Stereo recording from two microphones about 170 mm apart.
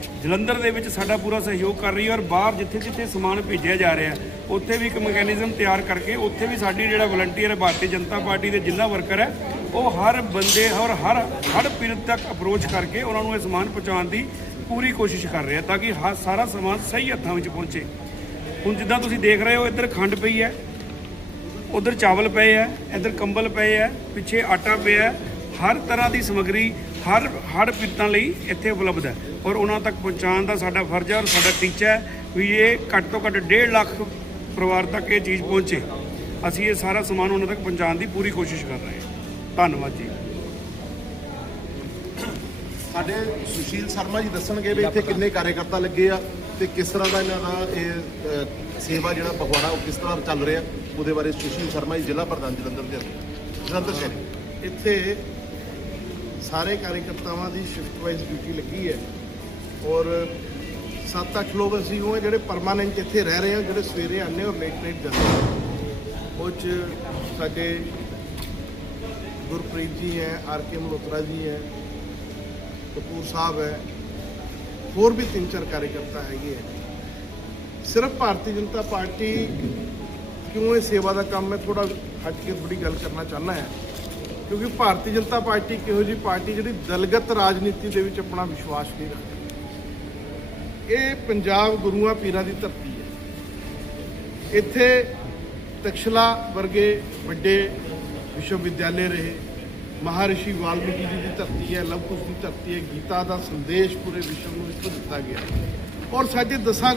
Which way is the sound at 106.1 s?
5° right (ahead or behind).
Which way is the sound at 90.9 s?
5° right (ahead or behind).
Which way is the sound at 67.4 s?
15° right (ahead or behind).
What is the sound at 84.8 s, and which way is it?
A man's voice, 10° right (ahead or behind).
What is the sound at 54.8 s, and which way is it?
A man's voice, 15° right (ahead or behind).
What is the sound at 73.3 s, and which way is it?
A man's voice, 15° right (ahead or behind).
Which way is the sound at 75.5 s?
15° right (ahead or behind).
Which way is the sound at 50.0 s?
Centre (ahead or behind).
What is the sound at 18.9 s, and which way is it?
Speech, 5° right (ahead or behind).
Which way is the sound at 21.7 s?
Centre (ahead or behind).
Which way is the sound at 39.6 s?
Centre (ahead or behind).